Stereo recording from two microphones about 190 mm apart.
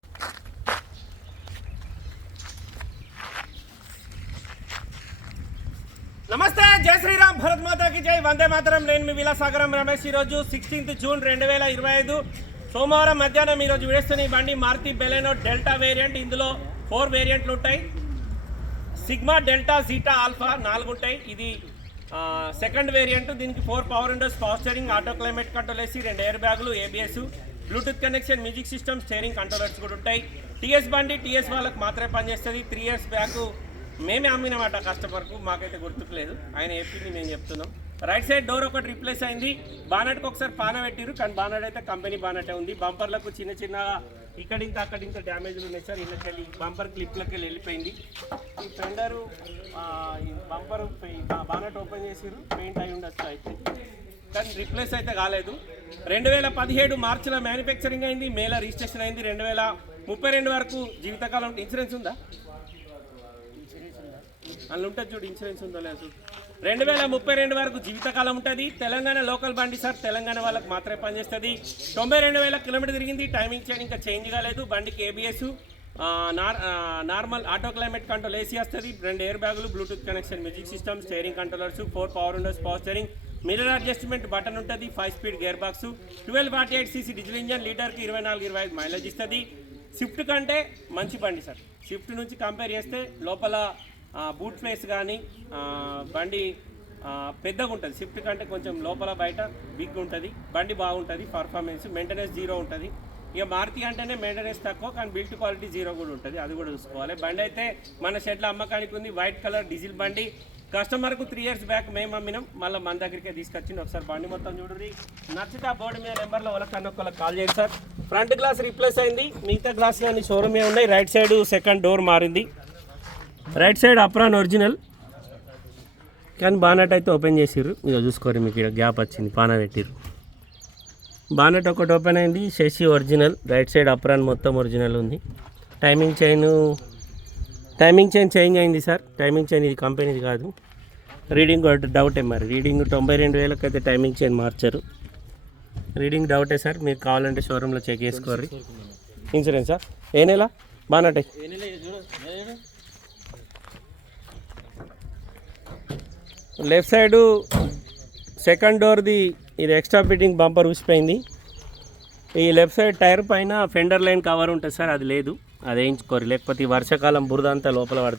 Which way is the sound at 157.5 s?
25° right (ahead or behind).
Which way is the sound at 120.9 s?
35° right (ahead or behind).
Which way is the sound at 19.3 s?
25° right (ahead or behind).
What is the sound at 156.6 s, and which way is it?
Speech, 15° right (ahead or behind).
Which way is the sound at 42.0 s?
10° right (ahead or behind).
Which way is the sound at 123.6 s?
15° right (ahead or behind).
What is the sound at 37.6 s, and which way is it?
A man's voice, 10° right (ahead or behind).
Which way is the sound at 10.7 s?
25° right (ahead or behind).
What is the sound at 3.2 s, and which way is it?
Walk, 5° left (ahead or behind).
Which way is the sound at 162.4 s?
15° right (ahead or behind).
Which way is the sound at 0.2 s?
15° left (ahead or behind).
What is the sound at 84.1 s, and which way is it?
Speech, 15° right (ahead or behind).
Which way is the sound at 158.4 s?
15° right (ahead or behind).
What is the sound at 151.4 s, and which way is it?
Speech, 40° right (ahead or behind).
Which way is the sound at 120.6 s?
Centre (ahead or behind).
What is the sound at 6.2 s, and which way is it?
A man's voice, 25° right (ahead or behind).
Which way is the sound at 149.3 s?
30° right (ahead or behind).